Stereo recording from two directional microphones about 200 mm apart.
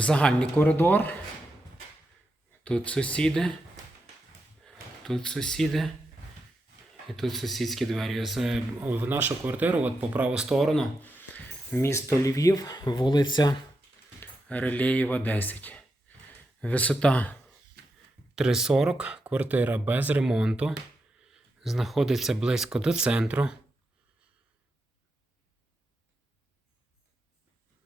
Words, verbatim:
Загальний коридор. Тут сусіди. Тут сусіди. І тут сусідські двері. В нашу квартиру, от по праву сторону, місто Львів, вулиця Релеєва, десять. Висота три сорок, квартира без ремонту. Знаходиться близько до центру.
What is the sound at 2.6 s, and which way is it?
Speech, 5° left (ahead or behind).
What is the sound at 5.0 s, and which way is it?
Speech, 5° left (ahead or behind).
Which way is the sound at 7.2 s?
Centre (ahead or behind).